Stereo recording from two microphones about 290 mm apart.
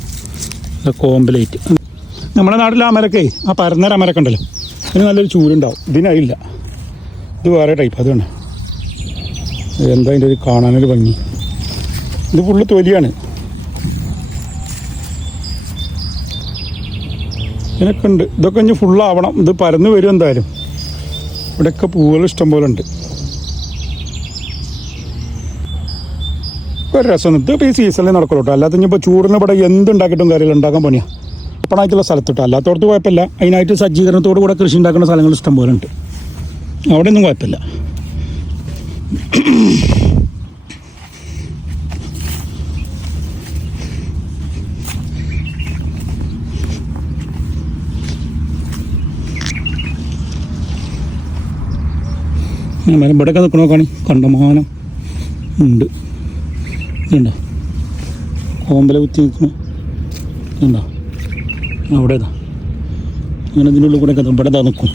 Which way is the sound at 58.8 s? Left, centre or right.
Centre.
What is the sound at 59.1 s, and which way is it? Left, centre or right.
A man's voice, centre.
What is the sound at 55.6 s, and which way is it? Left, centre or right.
A man's voice, centre.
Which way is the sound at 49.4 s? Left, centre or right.
Centre.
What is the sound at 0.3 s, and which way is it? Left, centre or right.
A man's voice, centre.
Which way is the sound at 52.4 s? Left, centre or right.
Centre.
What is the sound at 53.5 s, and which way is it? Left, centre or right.
A man's voice, right.